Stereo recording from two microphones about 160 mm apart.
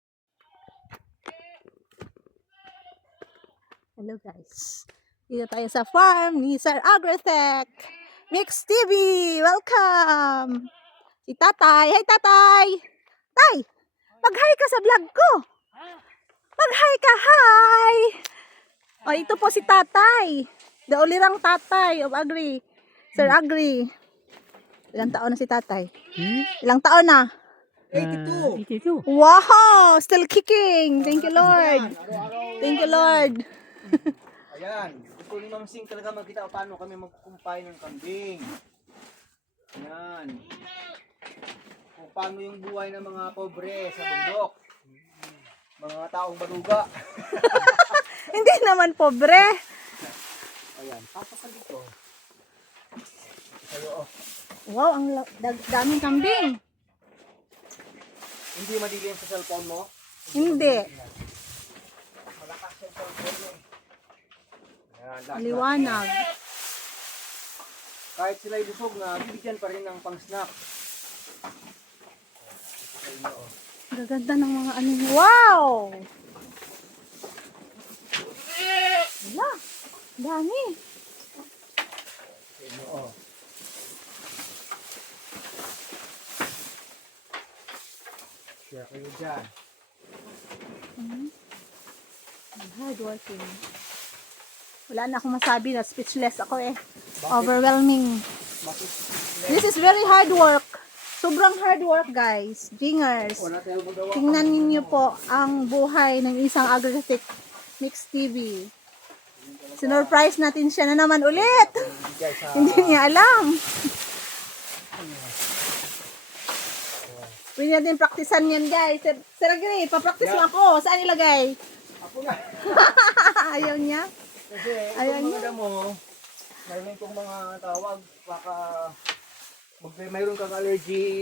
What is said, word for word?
Hello guys, dito tayo sa farm ni Sir Agrotech Mix T V. Welcome! Si Tatay. Hey Tatay! Tay! Mag-hi ka sa vlog ko! Mag-hi ka! Hi! O, ito po si Tatay. The ulirang Tatay of Agri. Sir Agri. Ilang taon na si Tatay? Hmm? Ilang taon na? eighty-two. eighty-two. Wow! Still kicking. Thank you Lord. Thank you Lord. Ayan. Gusto ni Ma'am Sing talaga makita paano kami magkukumpay ng kambing. Ayan. Kung paano yung buhay ng mga pobre sa bundok. Mga taong baluga. Hindi naman pobre. Ayan. Papasan dito. Ayo, oh. Wow, ang daming kambing. Hindi madilim sa cellphone mo? Hindi. Malakas yung cellphone mo. Aliwanag. Kahit sila ilusog na, bibigyan pa rin ng pang-snack. Gaganda ng mga ano. Wow! Wala. Dami. Share kayo dyan. Hmm. Hard working. Wala na akong masabi na speechless ako eh. Bakit? Overwhelming. Bakit? This is very hard work. Sobrang hard work guys. Jingers. Tingnan ninyo po ang buhay ng isang Agrotech Mix T V. Sinurprise natin siya na naman ulit. Hindi niya alam. Pwede natin praktisan yan guys. Sir, Sir Agri, papraktis mo ako. Saan ilagay? Ako na. Ayaw niya. Kasi itong mga damo, mayroon itong mga tawag, baka mayroon kang allergy.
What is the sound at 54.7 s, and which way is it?
Speech, 20° left (ahead or behind).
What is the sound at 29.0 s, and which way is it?
Speech, 15° left (ahead or behind).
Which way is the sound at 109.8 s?
15° left (ahead or behind).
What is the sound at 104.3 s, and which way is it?
Speech, 20° left (ahead or behind).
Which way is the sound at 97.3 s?
20° left (ahead or behind).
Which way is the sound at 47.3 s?
10° left (ahead or behind).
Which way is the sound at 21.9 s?
10° left (ahead or behind).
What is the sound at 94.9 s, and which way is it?
Speech, 10° left (ahead or behind).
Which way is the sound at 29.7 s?
55° left (ahead or behind).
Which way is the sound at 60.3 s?
5° left (ahead or behind).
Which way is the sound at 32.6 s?
40° left (ahead or behind).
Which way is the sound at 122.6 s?
30° left (ahead or behind).